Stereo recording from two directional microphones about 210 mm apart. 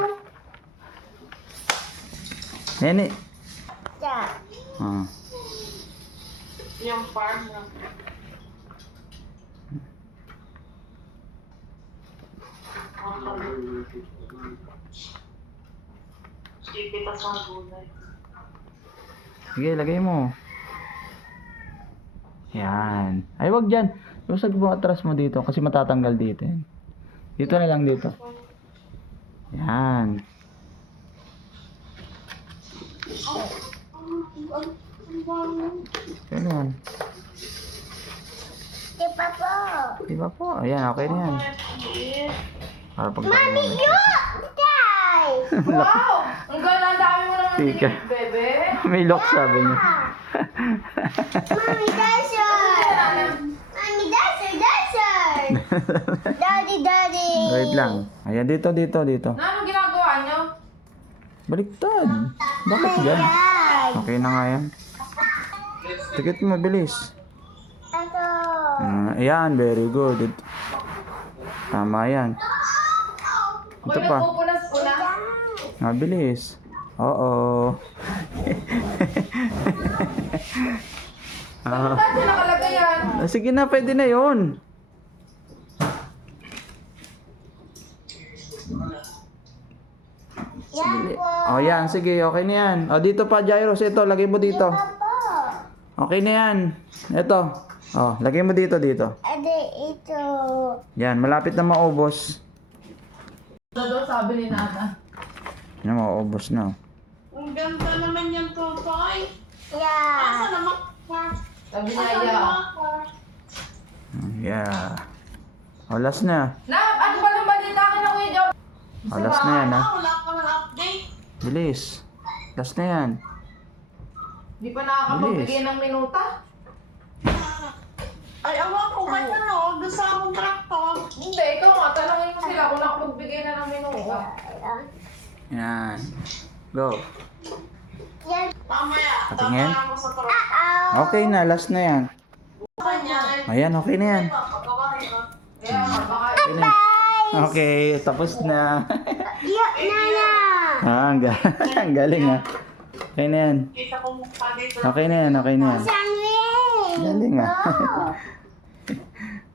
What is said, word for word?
Nene. Yeah. Ah. Yung farm lang. Pipitas ang gulay. Sige, lagay mo. Yan. Ay, wag dyan. Usag mo, atras mo dito kasi matatanggal dito. Dito na lang dito. Yan. Ganun. Iba po. Iba po. Ayan, okay na yan. Mami, yun! Wow! Ang ganda, dami mo naman tinik, bebe. May lock, sabi niya. Mami, dasher! Mami, dasher, dasher! Daddy, daddy! Wait lang. Ayan, dito, dito, dito. Na, anong ginagawa niyo? Baliktad. Bakit dyan? Okay na nga yan. Tikit mo, bilis. Ito. Uh, ayan, very good. Tama yan. Ito pa. Mabilis. Oo. Ah. Sige na, pwede na yun. O oh, yan, sige, okay na yan. O, dito pa, Jairus, ito, lagay mo dito. Okay na yan. Ito. O, lagay mo dito, dito. Ade, ito. Yan, malapit na maubos. Ito, sabi ni Nata. Yan, maubos na. Ang ganda naman yung tutoy. Yeah. Asa naman? Sabi na, yeah. Yeah. O, last na. Na, ano ba nang balita ka na, Kuya George? O, last na yan, ha? Wala ka ng update. Bilis. Last na yan. Di pa nakakapagbigay ng minuta? Ay, awa ko ba na, no? Doon sa akong traktor. Hindi, ikaw nga. Tanungin mo sila kung nakapagbigay na ng minuta. Yan. Go. Mamaya. Patingin. Okay na, last na yan. Ayan, okay na yan. Okay, tapos na. Ah, ang galing ha. Okay na yan. Okay na yan, okay na yan. Galing ha.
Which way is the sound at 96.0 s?
25° left (ahead or behind).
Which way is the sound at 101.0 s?
10° left (ahead or behind).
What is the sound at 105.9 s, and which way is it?
Speech, centre (ahead or behind).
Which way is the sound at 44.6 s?
20° left (ahead or behind).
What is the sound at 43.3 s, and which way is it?
A child's voice, 30° left (ahead or behind).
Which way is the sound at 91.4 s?
15° left (ahead or behind).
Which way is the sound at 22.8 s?
20° left (ahead or behind).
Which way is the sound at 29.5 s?
20° left (ahead or behind).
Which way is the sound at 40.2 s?
10° right (ahead or behind).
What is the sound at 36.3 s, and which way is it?
Speech, 15° right (ahead or behind).